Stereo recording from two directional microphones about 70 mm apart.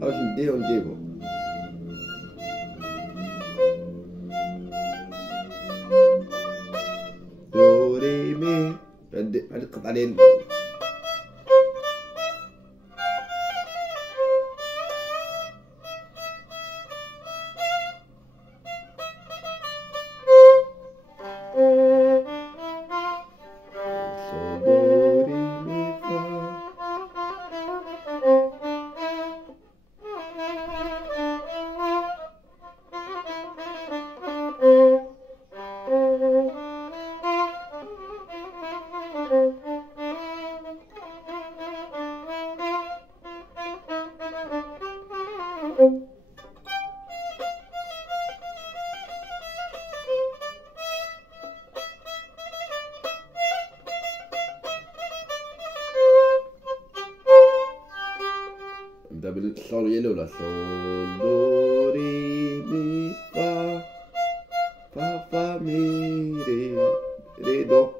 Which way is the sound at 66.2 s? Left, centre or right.
Centre.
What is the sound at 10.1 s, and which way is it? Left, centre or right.
Violin, left.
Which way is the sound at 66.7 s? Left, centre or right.
Left.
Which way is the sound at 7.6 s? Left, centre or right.
Centre.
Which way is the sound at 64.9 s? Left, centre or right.
Centre.